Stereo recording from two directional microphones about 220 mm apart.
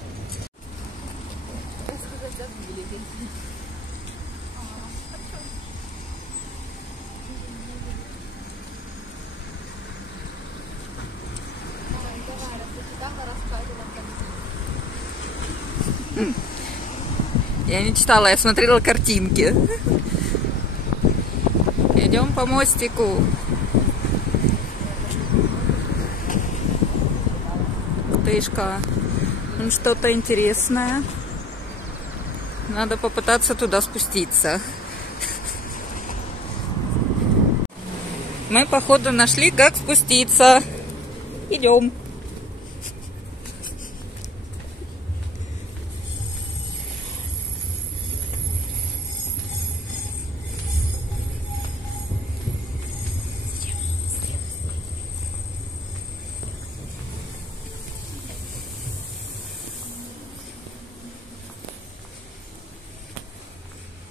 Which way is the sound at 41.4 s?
30° left (ahead or behind).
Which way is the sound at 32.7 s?
5° left (ahead or behind).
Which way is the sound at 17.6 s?
Centre (ahead or behind).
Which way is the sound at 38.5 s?
10° left (ahead or behind).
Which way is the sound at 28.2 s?
5° left (ahead or behind).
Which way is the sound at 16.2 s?
5° left (ahead or behind).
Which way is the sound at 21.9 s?
Centre (ahead or behind).